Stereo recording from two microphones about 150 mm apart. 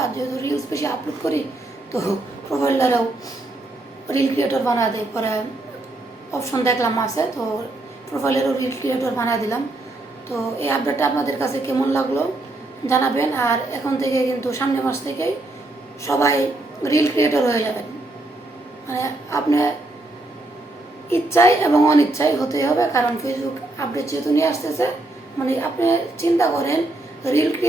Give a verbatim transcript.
আর যেহেতু রিলস বেশি আপলোড করি তো প্রোফাইলটারাও রিল ক্রিয়েটর বানা দেয়। পরে অপশন দেখলাম আছে, তো প্রোফাইলেরও রিল ক্রিয়েটর বানা দিলাম। তো এই আপডেটটা আপনাদের কাছে কেমন লাগলো জানাবেন। আর এখন থেকে কিন্তু সামনে মাস থেকেই সবাই রিল ক্রিয়েটর হয়ে যাবেন, মানে আপনি ইচ্ছায় এবং অনিচ্ছায় হতেই হবে, কারণ ফেসবুক আপডেট যেহেতু নিয়ে আসতেছে। মানে আপনি চিন্তা করেন রিল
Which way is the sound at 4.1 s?
20° left (ahead or behind).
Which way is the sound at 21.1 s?
20° left (ahead or behind).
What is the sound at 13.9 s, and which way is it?
A woman's voice, 20° left (ahead or behind).